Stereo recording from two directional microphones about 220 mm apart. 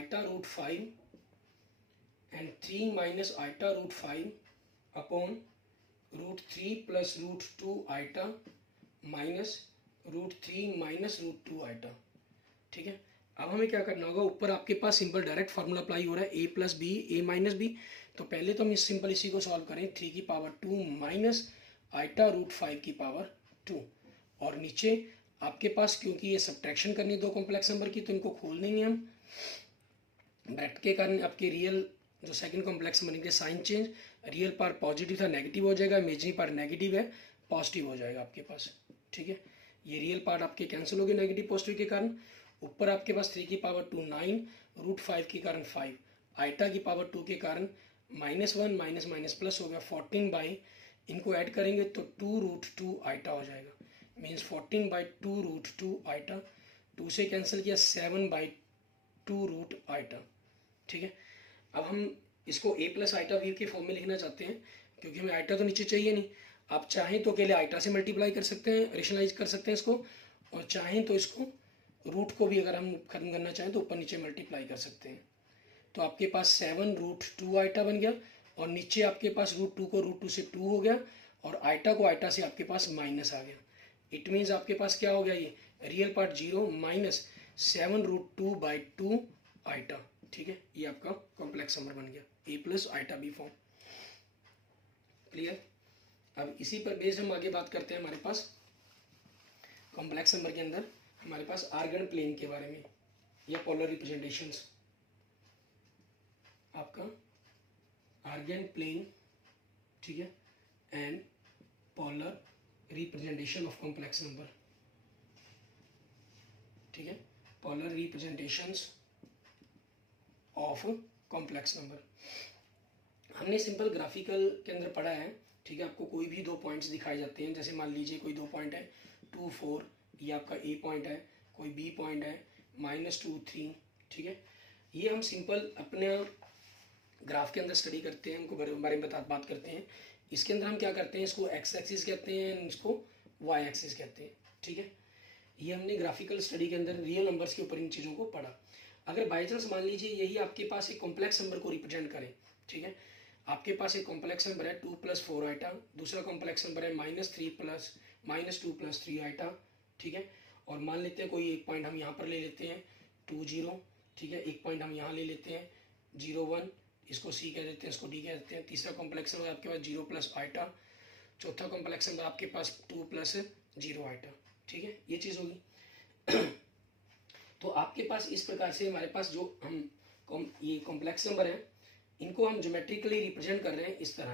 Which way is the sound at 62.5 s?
45° left (ahead or behind).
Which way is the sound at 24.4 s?
45° left (ahead or behind).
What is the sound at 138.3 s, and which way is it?
A man's voice, 45° left (ahead or behind).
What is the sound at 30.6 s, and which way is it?
Speech, 50° left (ahead or behind).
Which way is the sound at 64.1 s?
50° left (ahead or behind).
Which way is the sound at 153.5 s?
50° left (ahead or behind).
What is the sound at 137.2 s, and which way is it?
Speech, 50° left (ahead or behind).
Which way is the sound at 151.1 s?
50° left (ahead or behind).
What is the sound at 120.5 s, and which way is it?
Speech, 40° left (ahead or behind).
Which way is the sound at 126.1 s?
50° left (ahead or behind).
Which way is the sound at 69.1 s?
50° left (ahead or behind).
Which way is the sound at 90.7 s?
50° left (ahead or behind).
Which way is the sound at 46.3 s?
50° left (ahead or behind).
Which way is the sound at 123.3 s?
50° left (ahead or behind).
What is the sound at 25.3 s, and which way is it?
Speech, 50° left (ahead or behind).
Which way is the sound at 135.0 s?
50° left (ahead or behind).